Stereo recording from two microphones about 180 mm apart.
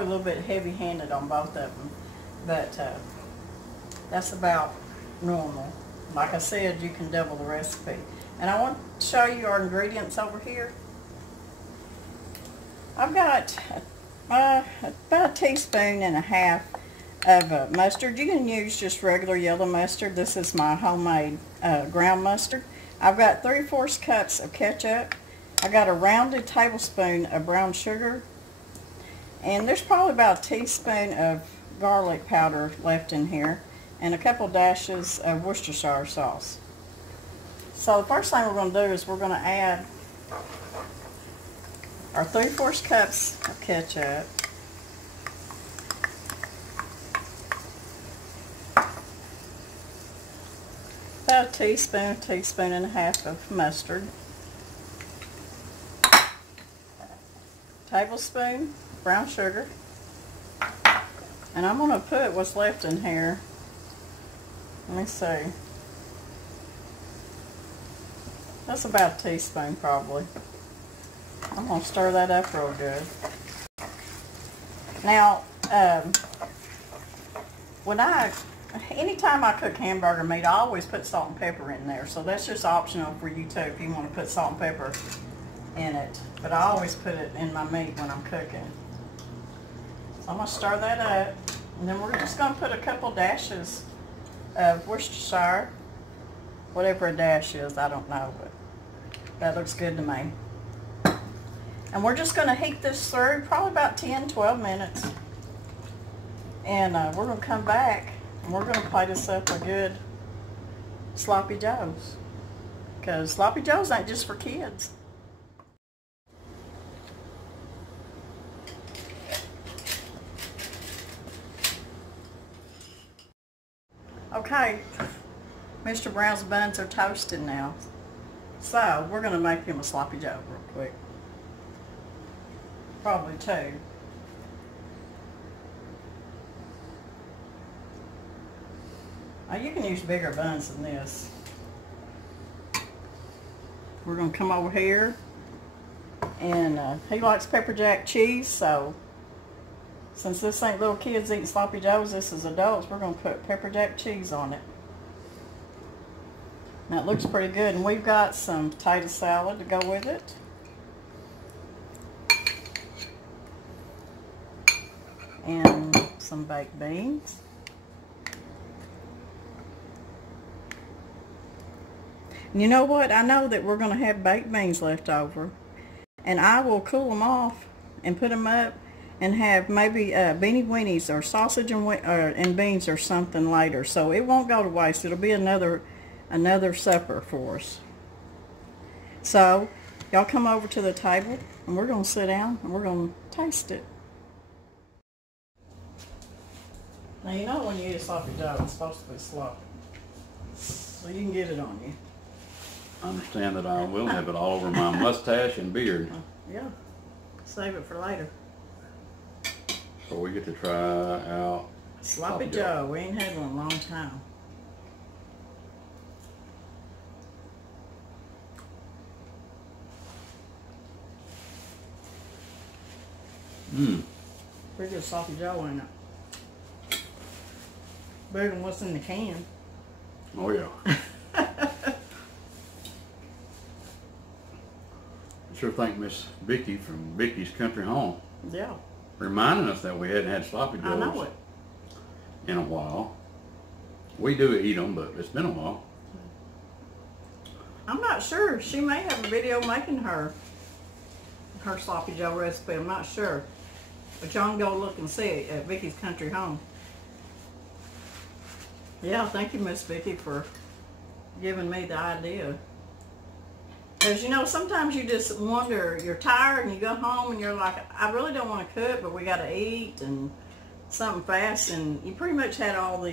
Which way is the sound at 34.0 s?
35° left (ahead or behind).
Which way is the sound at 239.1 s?
5° left (ahead or behind).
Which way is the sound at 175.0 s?
45° left (ahead or behind).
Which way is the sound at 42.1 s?
25° left (ahead or behind).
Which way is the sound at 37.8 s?
25° left (ahead or behind).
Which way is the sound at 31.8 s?
30° left (ahead or behind).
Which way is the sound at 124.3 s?
5° left (ahead or behind).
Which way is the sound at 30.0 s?
35° left (ahead or behind).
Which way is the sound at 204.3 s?
5° left (ahead or behind).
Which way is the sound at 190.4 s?
40° left (ahead or behind).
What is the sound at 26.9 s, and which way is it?
A woman's voice, 35° left (ahead or behind).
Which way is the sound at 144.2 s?
55° left (ahead or behind).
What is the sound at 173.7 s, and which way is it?
Speech, 50° left (ahead or behind).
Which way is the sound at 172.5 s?
55° left (ahead or behind).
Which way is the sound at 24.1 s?
35° left (ahead or behind).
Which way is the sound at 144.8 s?
30° left (ahead or behind).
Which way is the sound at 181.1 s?
50° left (ahead or behind).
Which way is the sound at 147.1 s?
30° left (ahead or behind).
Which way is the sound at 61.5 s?
25° left (ahead or behind).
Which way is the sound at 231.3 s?
10° right (ahead or behind).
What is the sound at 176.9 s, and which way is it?
Speech, 45° left (ahead or behind).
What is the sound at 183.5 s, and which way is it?
Speech, 60° left (ahead or behind).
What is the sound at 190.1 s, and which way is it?
Speech, 55° left (ahead or behind).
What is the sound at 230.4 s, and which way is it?
Speech, 10° left (ahead or behind).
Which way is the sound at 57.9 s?
30° left (ahead or behind).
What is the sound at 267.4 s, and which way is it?
Speech, 10° right (ahead or behind).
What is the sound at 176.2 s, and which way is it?
Speech, 60° left (ahead or behind).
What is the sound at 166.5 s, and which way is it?
Speech, 20° left (ahead or behind).